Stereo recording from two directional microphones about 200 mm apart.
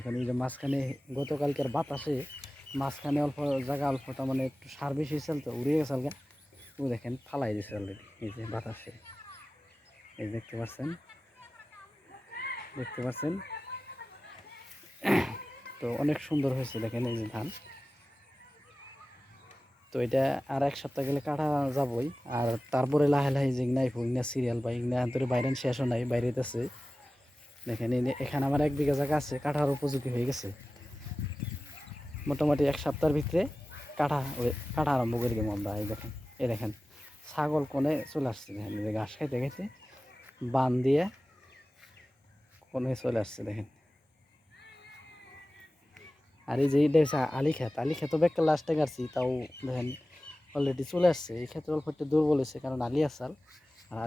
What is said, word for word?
এখানে যে মাঝখানে গতকালকের বাতাসে মাঝখানে অল্প জায়গা অল্পটা মানে একটু সার বেশি হয়েছিল তো উড়ে গেছে গা ও দেখেন ফালাই দিয়েছে অলরেডি এই যে বাতাসে এই দেখতে পাচ্ছেন দেখতে পাচ্ছেন তো অনেক সুন্দর হয়েছে দেখেন এই যে ধান। তো এটা আর এক সপ্তাহ গেলে কাটা যাবই আর তারপরে লাহে লাহে যে নাই ফুল না সিরিয়াল বা ইগনা আন্তরে বাইরে শেষও নাই বাইরেতেছে দেখেন এখানে আমার এক বিঘা জায়গা আছে কাটার উপযোগী হয়ে গেছে মোটামুটি এক সপ্তাহের ভিতরে কাটা কাটা আরম্ভ করে দিব আমরা। এই দেখেন এই দেখেন ছাগল কোণে চলে আসছে দেখেন এই যে ঘাস খাইতে গেছে বান দিয়ে কোণে চলে আসছে দেখেন। আর এই যে এটা হচ্ছে আলি খেত আলি খেত একটা লাস্টে কাটছি তাও দেখেন অলরেডি চলে আসছে এই ক্ষেত্রে অল্প একটু দুর্বল হয়েছে কারণ আলি আসাল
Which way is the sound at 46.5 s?
5° left (ahead or behind).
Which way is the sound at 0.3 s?
10° left (ahead or behind).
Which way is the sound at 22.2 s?
20° right (ahead or behind).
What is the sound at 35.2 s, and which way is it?
Speech, 10° right (ahead or behind).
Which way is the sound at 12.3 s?
50° left (ahead or behind).